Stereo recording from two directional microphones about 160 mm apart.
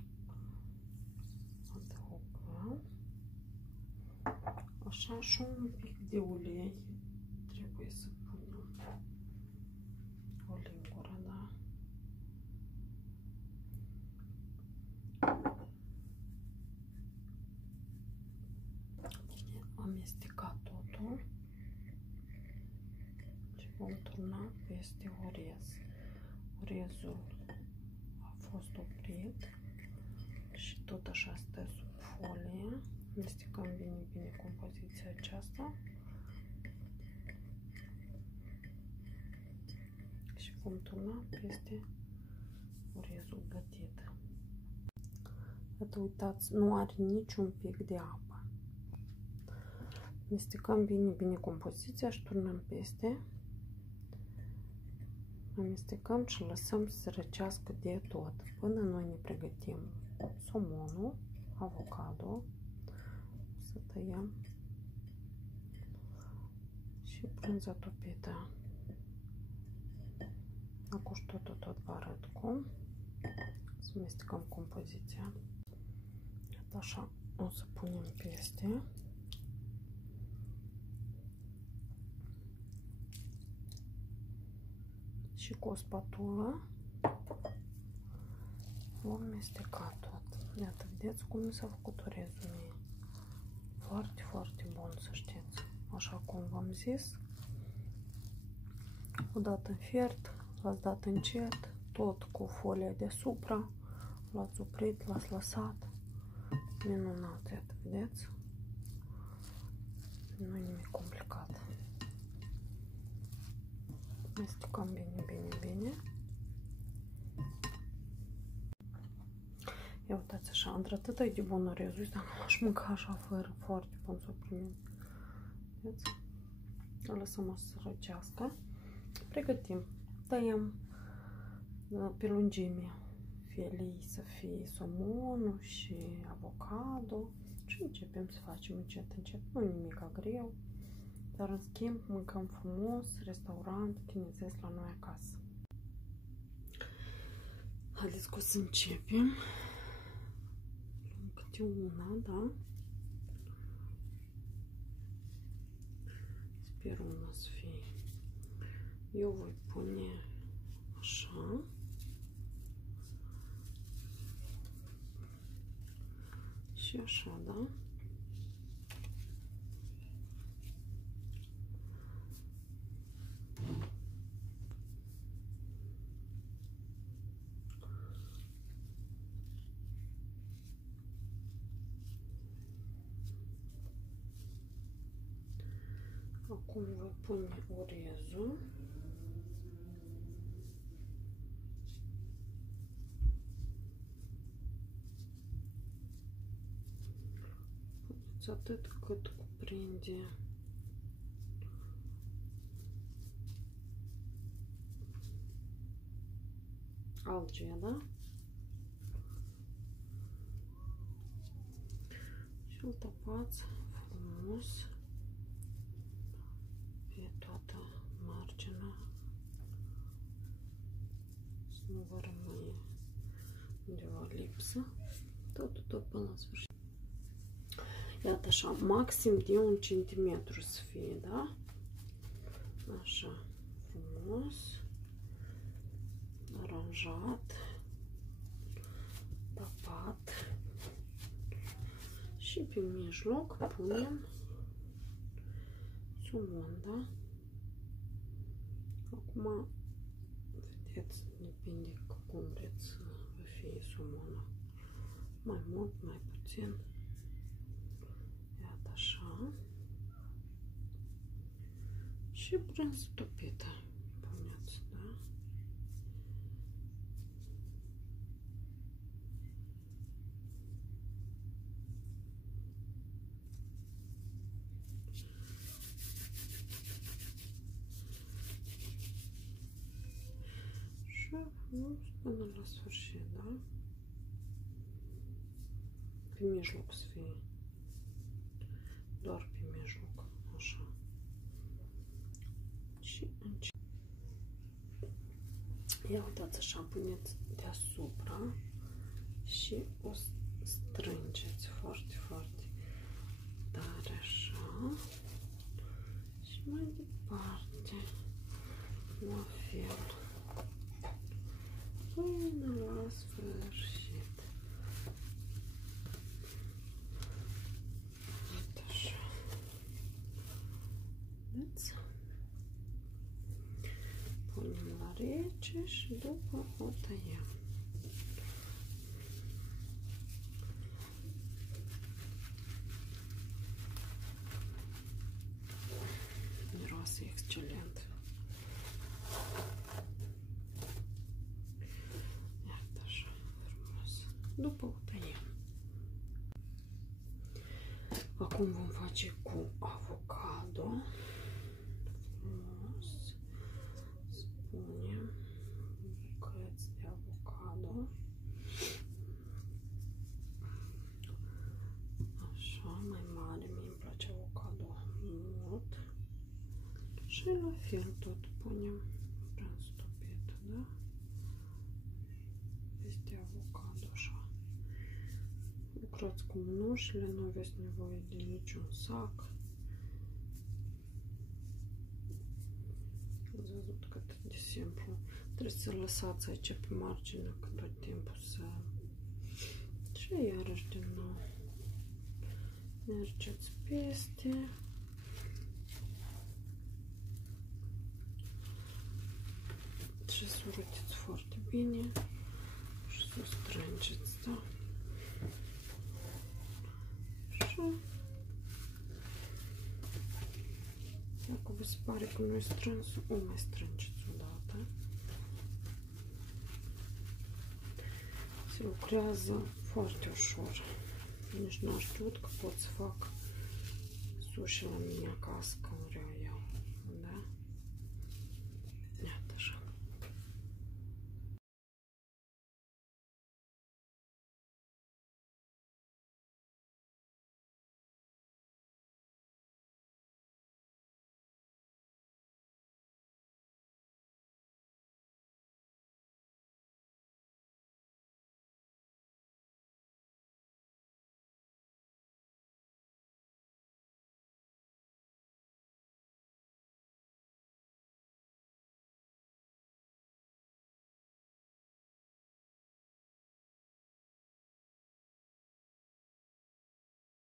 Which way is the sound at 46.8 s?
Centre (ahead or behind).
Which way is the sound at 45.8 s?
Centre (ahead or behind).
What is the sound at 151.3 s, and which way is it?
Speech, 55° left (ahead or behind).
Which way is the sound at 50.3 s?
10° left (ahead or behind).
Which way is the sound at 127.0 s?
Centre (ahead or behind).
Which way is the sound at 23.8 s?
Centre (ahead or behind).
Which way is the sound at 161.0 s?
45° left (ahead or behind).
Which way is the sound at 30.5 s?
Centre (ahead or behind).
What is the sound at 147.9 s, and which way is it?
Speech, 55° left (ahead or behind).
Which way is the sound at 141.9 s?
Centre (ahead or behind).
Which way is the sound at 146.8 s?
45° left (ahead or behind).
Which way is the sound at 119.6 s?
Centre (ahead or behind).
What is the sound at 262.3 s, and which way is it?
Speech, 50° left (ahead or behind).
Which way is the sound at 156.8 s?
50° left (ahead or behind).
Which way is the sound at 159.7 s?
45° left (ahead or behind).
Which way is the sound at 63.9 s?
5° left (ahead or behind).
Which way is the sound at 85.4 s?
5° right (ahead or behind).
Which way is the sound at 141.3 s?
10° right (ahead or behind).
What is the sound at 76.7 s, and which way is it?
Speech, centre (ahead or behind).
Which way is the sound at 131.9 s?
Centre (ahead or behind).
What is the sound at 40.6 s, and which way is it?
A woman's voice, 5° left (ahead or behind).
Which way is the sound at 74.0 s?
5° left (ahead or behind).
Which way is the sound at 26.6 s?
Centre (ahead or behind).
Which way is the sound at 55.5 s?
5° left (ahead or behind).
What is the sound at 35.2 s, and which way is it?
A woman's voice, centre (ahead or behind).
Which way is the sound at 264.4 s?
40° left (ahead or behind).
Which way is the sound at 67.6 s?
Centre (ahead or behind).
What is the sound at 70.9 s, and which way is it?
Speech, 5° left (ahead or behind).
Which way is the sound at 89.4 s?
10° right (ahead or behind).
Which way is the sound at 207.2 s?
40° left (ahead or behind).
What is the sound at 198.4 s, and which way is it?
Speech, 40° left (ahead or behind).